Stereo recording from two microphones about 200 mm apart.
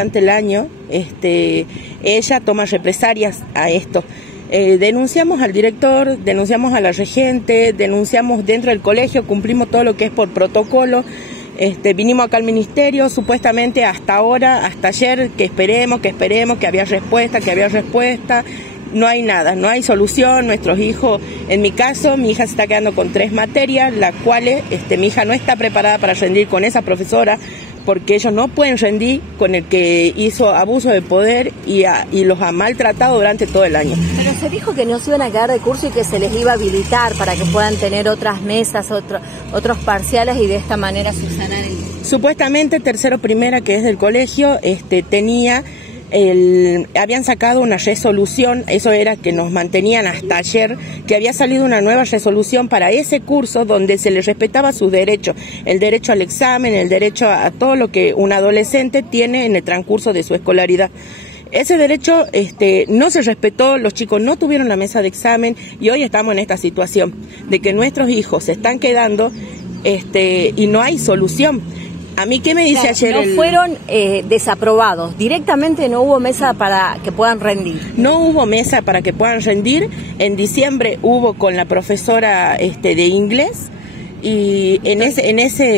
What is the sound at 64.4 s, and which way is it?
Speech, 60° left (ahead or behind).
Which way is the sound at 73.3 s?
10° left (ahead or behind).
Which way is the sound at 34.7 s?
20° left (ahead or behind).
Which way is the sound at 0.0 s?
60° left (ahead or behind).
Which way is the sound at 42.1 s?
60° left (ahead or behind).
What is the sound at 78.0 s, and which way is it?
Speech, 60° left (ahead or behind).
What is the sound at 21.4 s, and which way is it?
Speech, 60° left (ahead or behind).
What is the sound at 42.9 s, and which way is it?
Speech, 60° left (ahead or behind).